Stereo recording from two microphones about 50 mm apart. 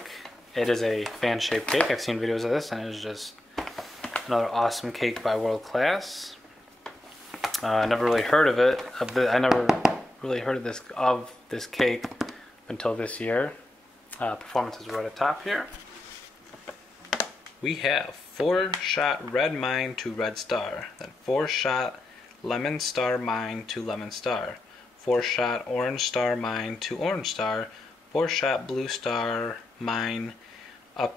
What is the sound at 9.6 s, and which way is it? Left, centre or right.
Speech, centre.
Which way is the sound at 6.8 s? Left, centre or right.
Centre.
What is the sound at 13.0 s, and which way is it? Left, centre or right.
Speech, left.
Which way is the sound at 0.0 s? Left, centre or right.
Centre.